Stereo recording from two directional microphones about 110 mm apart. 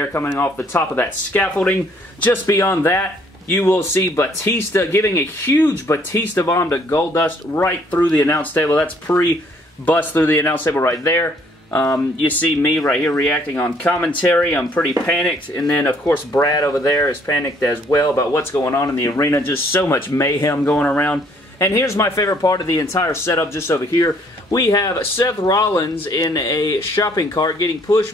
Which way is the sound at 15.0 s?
5° left (ahead or behind).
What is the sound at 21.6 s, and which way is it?
Speech, 25° left (ahead or behind).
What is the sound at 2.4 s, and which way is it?
Speech, 25° left (ahead or behind).